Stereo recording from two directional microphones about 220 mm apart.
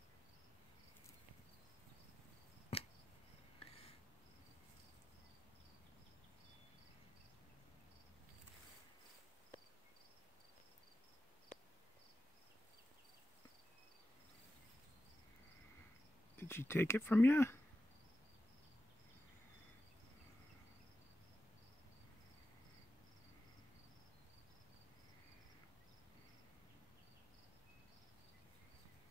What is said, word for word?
Did she take it from you?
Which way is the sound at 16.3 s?
10° left (ahead or behind).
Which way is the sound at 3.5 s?
25° left (ahead or behind).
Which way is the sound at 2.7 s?
25° left (ahead or behind).